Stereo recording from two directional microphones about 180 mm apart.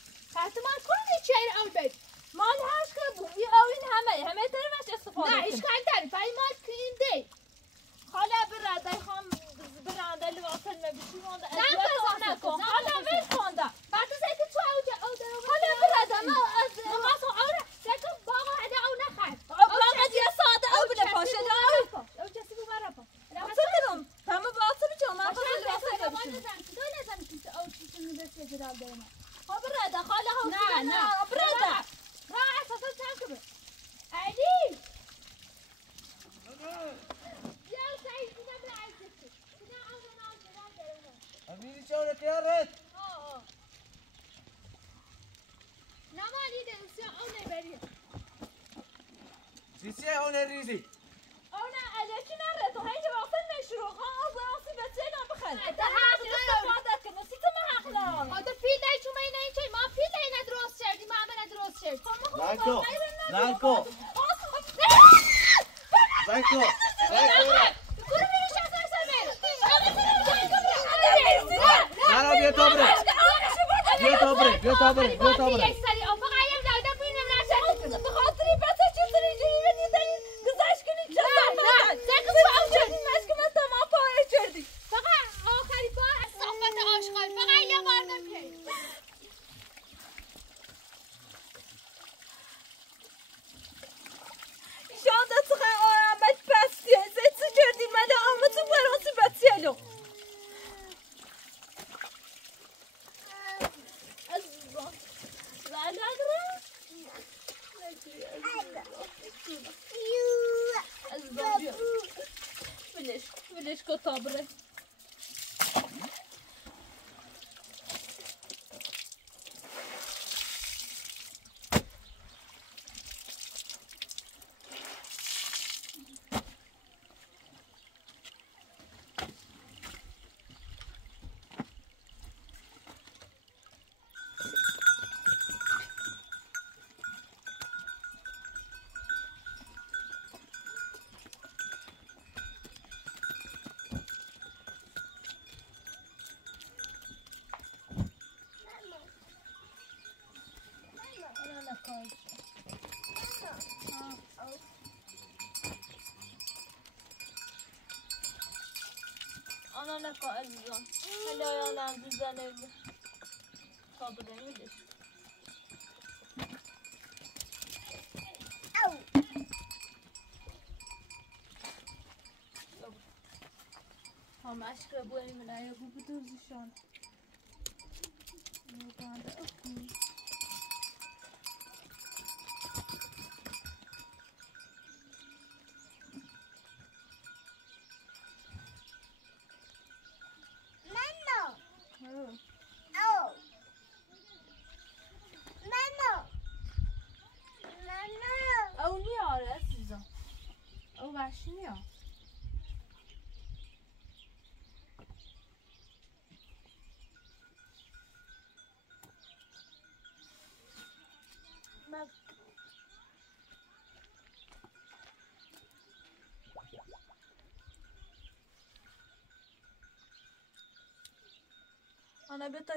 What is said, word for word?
حتما کنه چه این آب بید مال هاش که بومی آوین همه همه طرفش استفاده نه هیچ کاری داری پای مال کلین دی حالا براده خام برنده لواسل مبیشی مونده نه نکن حالا ول کنده بعد سیت تو او او حالا براده ما از ما تو آوره سیت باغ هدا او نخرد باغ دیگه ساده او بده پاشه دار او کسی بو برا پا سیتم تمام واسه بچم ما تو لواسل مبیشی تو نزن کیسه او چیزی میذاره جدال دارم ها براده حالا ها نه نه براده را اساسا چند کبه علی يا سعيد كنا بالعزة كنا عاوزة نعوز نعوز أميري شاورك يا ريت اه اه نعم علي ده سيا أونا بريه سيا أونا ريزي أونا عليك نرد وهي وصلنا شروق ها أصلا أصلا بتسينا بخل أنت هاخد استفادتك نسيت ما هخلا هذا في لا شو ما ينين شيء ما في لا ندرس شردي ما عمل ندرس شرد زايكو زايكو زايكو لا بیا تو بره بیا تو بره بیا تو بره بیا تو بره سری افق ایم داده ببینم نشه به خاطری بچه چطوری اینجوری نیداری گذشت کنی چه نه سکس فاو کردی مشک من تمام پاره کردی فقط آخری بار از صحبت آشغال فقط یه بار نمیای شان ده تو خیلی آرامت پستیه زیت کردی من آمه تو براسی بسیلو Видишь, видишь, как добре. أنا لك عزيزان هلا يا أنا عزيزان هلا صابرين وليش أو هم أشكر أبوي من أيه أبو بدوزي شان يوكان ده أخوي Başlıyor. Bak. Ana bir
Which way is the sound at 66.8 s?
35° left (ahead or behind).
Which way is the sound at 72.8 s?
20° left (ahead or behind).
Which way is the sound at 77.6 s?
25° left (ahead or behind).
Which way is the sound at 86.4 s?
30° left (ahead or behind).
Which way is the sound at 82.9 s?
15° left (ahead or behind).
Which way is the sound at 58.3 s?
20° left (ahead or behind).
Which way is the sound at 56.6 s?
35° left (ahead or behind).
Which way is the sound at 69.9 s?
30° left (ahead or behind).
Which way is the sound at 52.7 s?
10° left (ahead or behind).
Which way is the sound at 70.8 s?
15° left (ahead or behind).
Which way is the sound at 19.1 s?
10° left (ahead or behind).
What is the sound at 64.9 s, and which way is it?
Screaming, 45° left (ahead or behind).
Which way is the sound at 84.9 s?
20° right (ahead or behind).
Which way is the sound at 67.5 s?
50° left (ahead or behind).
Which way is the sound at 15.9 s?
15° left (ahead or behind).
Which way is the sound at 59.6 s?
25° left (ahead or behind).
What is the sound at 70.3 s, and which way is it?
Snicker, 40° left (ahead or behind).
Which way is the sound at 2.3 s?
5° left (ahead or behind).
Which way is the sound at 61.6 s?
25° left (ahead or behind).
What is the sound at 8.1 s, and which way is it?
Speech, centre (ahead or behind).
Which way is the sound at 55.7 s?
20° left (ahead or behind).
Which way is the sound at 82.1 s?
20° right (ahead or behind).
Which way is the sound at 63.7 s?
35° left (ahead or behind).